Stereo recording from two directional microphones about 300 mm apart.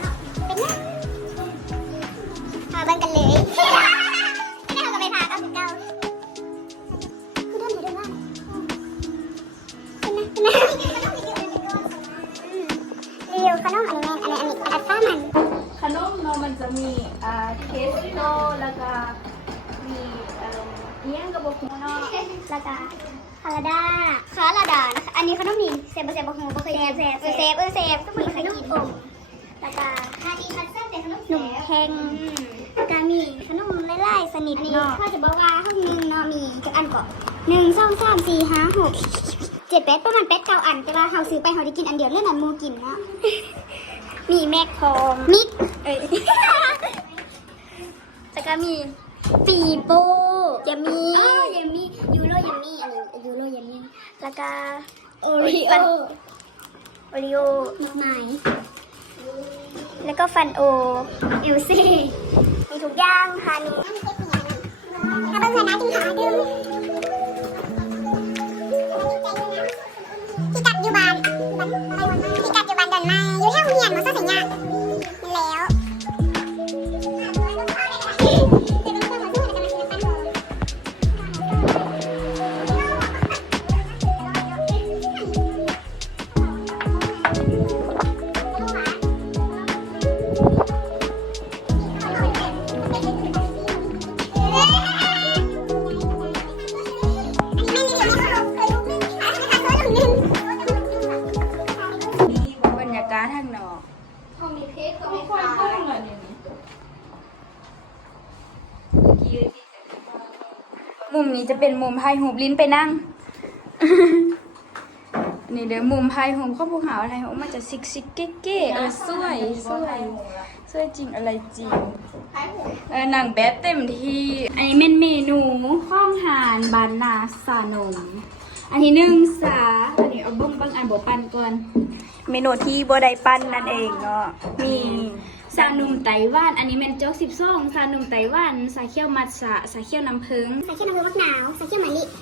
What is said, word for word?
പിന്നെ ആ ബംഗല്ലേ പിന്നെ ഒക്കെไปพากับเก่าคือเดินไปเดินมาപിന്നെ പിന്നെรีวิวขนมอันนี้อันนี้อันนี้อัดฟ้ามันขนมเนาะมันจะมีอ่าเคสโตแล้วก็มีเอ่อเอี้ยงกับบุกเนาะแล้วก็คาราดาคาราดานะคะอันนี้ขนมนี่เซฟเซฟบุกบุกเคยเซฟเซฟเออเซฟก็มีขนมอมแล้วก็อันนี้คัสเซิลแต่ขนมหนุ่มแข็งแล้วก็มีขนมไล่ๆสนิทเนาะเขาจะบอกว่าห้องนึงเนาะมีกี่อันก่อนหนึ่งสองสามสี่ห้าหกเจ็ดแปดประมาณแปดเก้าอันแต่ว่าเขาซื้อไปเขาได้กินอันเดียวเรื่องอันมูกินเนาะมีแม็กพองมิกเอ้ยแล้วก็มีปีโป้ยามียามียูโรยามีอันนี้ยูโรยามีแล้วก็โอริโอโอริโอมิกไม้แล้วก็ฟันโออิวซี่มีทุกอย่างค่ะนี่ถ้าเป็นเงินนะกินขาดึงที่กัดอยู่บ้านที่กัดอยู่บ้านเดินมาอยู่แถวเมียนมาซะสิเนี่ยแล้วทางนอกเขามีเพชรก็ไม่ค่อยพุ่งเลยเนี่ยมุมนี้จะเป็นมุมพายหูบลิ้นไปนั่งนี่เดี๋ยวมุมพายหูบเขาพวกหาอะไรมันจะซิกซิกเก๊ๆเออสวยสวยสวยจริงอะไรจริงเออหนังแบบเต็มที่อันนี้เป็นเมนูข้องหานบานนาสานมอันที่หนึ่งสาอันนี้เอาบ้งบ้งอันโบปันก่อนเมนูที่บัวไดปั้นนั่นเองเนาะมีซานุ่มไต้หวันอันนี้เป็นโจ๊กสิบสองซานุ่มไต้หวันซาเคี่ยวมัทฉะซาเคี่ยวน้ำผึ้งซาเคี่ยวน้ำผึ้งมะนาวซาเคี่ยวมะลิ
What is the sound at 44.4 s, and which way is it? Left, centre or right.
A child's voice, centre.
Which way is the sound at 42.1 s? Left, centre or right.
Left.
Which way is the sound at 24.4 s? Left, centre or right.
Centre.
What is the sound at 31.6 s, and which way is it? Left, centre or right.
Speech, centre.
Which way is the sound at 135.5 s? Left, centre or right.
Right.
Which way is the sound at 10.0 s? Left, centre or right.
Centre.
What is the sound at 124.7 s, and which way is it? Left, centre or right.
A child's voice, right.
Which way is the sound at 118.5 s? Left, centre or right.
Centre.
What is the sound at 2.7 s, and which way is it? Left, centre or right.
Music, centre.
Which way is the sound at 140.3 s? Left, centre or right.
Right.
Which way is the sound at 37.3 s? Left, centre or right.
Left.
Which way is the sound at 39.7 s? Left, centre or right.
Left.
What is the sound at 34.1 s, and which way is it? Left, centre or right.
A child's voice, centre.